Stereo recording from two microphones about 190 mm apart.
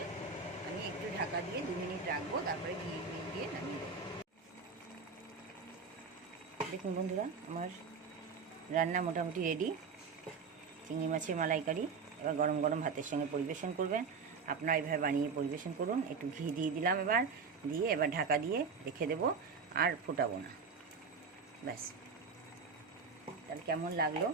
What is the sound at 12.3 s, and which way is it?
A man's voice, 45° right (ahead or behind).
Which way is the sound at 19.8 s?
50° right (ahead or behind).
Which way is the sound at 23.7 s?
55° right (ahead or behind).